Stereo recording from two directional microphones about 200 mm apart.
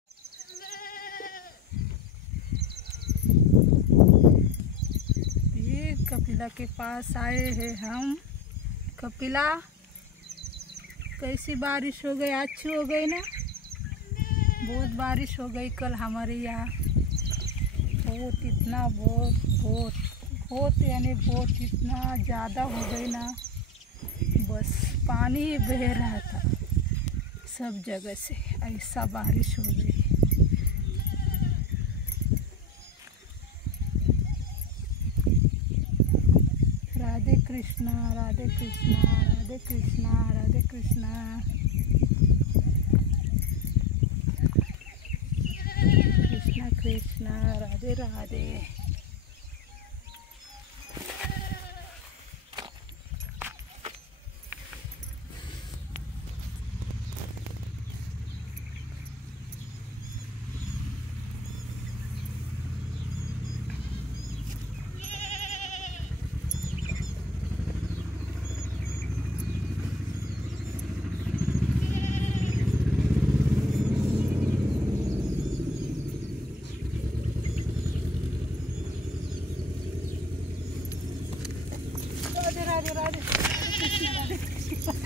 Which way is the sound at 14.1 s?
45° left (ahead or behind).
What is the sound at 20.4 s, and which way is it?
Speech, 5° right (ahead or behind).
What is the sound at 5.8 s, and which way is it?
Speech, centre (ahead or behind).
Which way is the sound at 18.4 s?
Centre (ahead or behind).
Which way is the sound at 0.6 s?
45° left (ahead or behind).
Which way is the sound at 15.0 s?
5° right (ahead or behind).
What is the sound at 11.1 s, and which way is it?
Speech, 10° right (ahead or behind).